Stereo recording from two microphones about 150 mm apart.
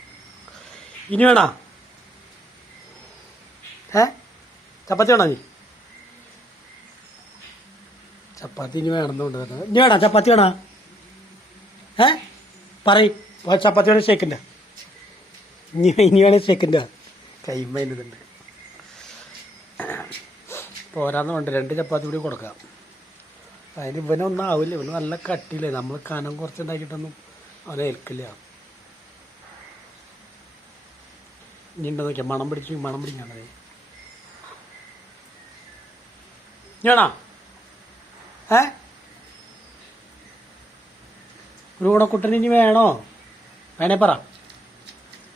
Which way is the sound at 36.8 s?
10° left (ahead or behind).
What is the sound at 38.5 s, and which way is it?
Speech, 20° left (ahead or behind).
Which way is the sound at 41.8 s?
15° left (ahead or behind).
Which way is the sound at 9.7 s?
35° left (ahead or behind).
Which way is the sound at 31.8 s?
15° left (ahead or behind).